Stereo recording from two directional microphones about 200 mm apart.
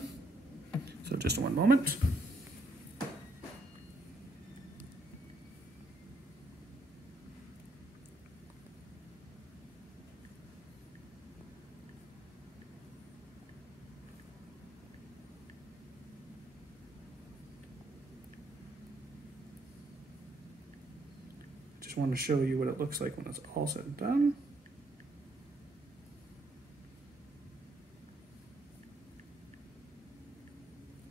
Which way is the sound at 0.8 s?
55° right (ahead or behind).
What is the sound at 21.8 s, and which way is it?
Speech, 50° right (ahead or behind).